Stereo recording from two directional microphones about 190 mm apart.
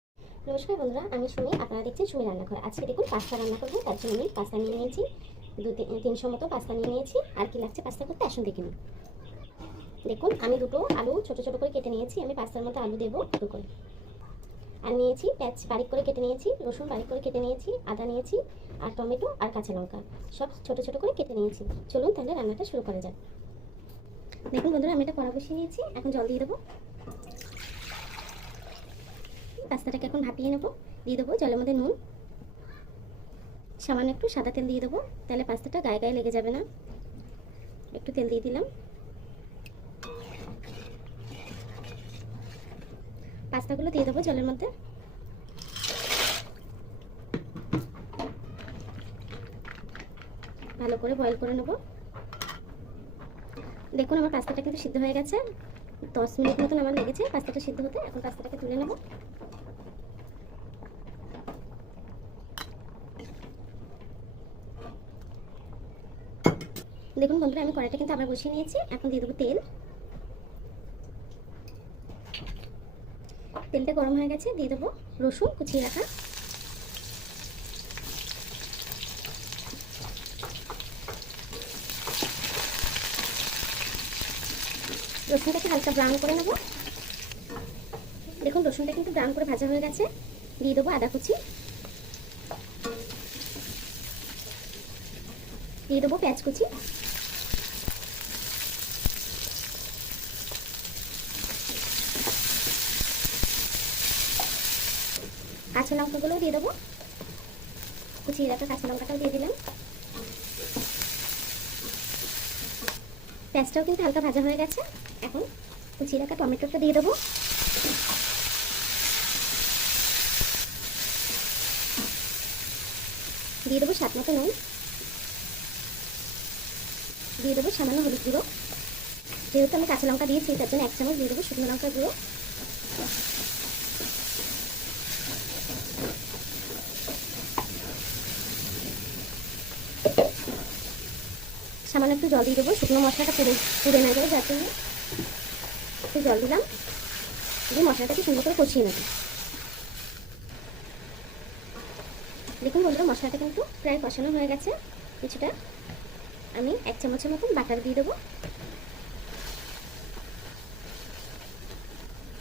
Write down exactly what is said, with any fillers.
नमस्कार बंधुरा, आमी सुमी, आपनारा देखছেন সুমি রান্নাঘর। আজকে দেখুন পাস্তা রান্না করব। তার জন্য আমি পাস্তা নিয়ে নিয়েছি, দু তিনশো মতো পাস্তা নিয়ে নিয়েছি। আর কি লাগছে পাস্তা করতে আসুন দেখে নিন। দেখুন আমি দুটো আলু ছোট ছোট করে কেটে নিয়েছি। আমি পাস্তার মধ্যে আলু দেবো একটু করে। আর নিয়েছি পেঁয়াজ বারিক করে কেটে নিয়েছি, রসুন বারিক করে কেটে নিয়েছি, আদা নিয়েছি, আর টমেটো আর কাঁচা লঙ্কা সব ছোট ছোট করে কেটে নিয়েছি। চলুন তাহলে রান্নাটা শুরু করা যাক। দেখুন বন্ধুরা, আমি এটা কড়া বসিয়ে নিয়েছি। এখন জল দিয়ে দেবো। পাস্তাটাকে এখন ভাপিয়ে নেবো। দিয়ে দেবো জলের মধ্যে নুন, সামান্য একটু সাদা তেল দিয়ে দেবো, তাহলে পাস্তাটা গায়ে গায়ে লেগে যাবে না। একটু তেল দিয়ে দিলাম। পাস্তাগুলো দিয়ে দেবো জলের মধ্যে। ভালো করে বয়েল করে নেব। দেখুন আমার পাস্তাটা কিন্তু সিদ্ধ হয়ে গেছে। দশ মিনিট মতন আমার লেগেছে পাস্তাটা সিদ্ধ হতে। এখন পাস্তাটাকে তুলে নেব। দেখুন বন্ধুরা, আমি কড়াইটা কিন্তু আবার বসিয়ে নিয়েছি। এখন দিয়ে দেবো তেল। তেলটা গরম হয়ে গেছে। দিয়ে দেবো রসুন কুচিয়ে রাখা, রসুনটাকে হালকা ব্রাউন করে নেব। দেখুন রসুনটা কিন্তু ব্রাউন করে ভাজা হয়ে গেছে। দিয়ে দেবো আদা কুচি, দিয়ে দেবো পেঁয়াজ কুচি, কাঁচা লঙ্কাগুলোও দিয়ে দেবো। কুচিয়ে রাখা কাঁচা লঙ্কাটাও দিয়ে দিলাম। পেঁয়াজটাও কিন্তু হালকা ভাজা হয়ে গেছে। এখন কুচিয়ে রাখা টমেটোটা দিয়ে দেবো। দিয়ে দেবো স্বাদ মতো নুন, দিয়ে দেবো সামান্য হলুদ গুঁড়ো। যেহেতু আমি কাঁচা লঙ্কা দিয়েছি তার জন্য এক চামচ দিয়ে দেবো শুকনো লঙ্কার গুঁড়ো। সামান্য একটু জল দিয়ে দেবো, শুকনো মশলাটা পুড়ে পুড়ে না যায় যার জন্য একটু জল দিলাম। দিয়ে মশলাটাকে সুন্দর করে কষিয়ে নেব। দেখুন বন্ধুরা, মশলাটা কিন্তু প্রায় কষানো হয়ে গেছে। কিছুটা আমি এক চামচের মতন বাটার দিয়ে দেবো।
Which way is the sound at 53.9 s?
50° right (ahead or behind).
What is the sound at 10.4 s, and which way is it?
Speech, 25° right (ahead or behind).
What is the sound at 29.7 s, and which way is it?
A woman's voice, 45° right (ahead or behind).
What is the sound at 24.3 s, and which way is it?
A woman's voice, 50° right (ahead or behind).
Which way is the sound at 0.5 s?
30° right (ahead or behind).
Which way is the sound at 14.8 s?
30° right (ahead or behind).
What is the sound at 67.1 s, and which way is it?
A woman's voice, 45° right (ahead or behind).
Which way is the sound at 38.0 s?
50° right (ahead or behind).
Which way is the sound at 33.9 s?
40° right (ahead or behind).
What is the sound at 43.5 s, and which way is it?
A woman's voice, 50° right (ahead or behind).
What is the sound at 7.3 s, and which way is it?
Speech, 35° right (ahead or behind).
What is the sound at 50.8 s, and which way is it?
A woman's voice, 50° right (ahead or behind).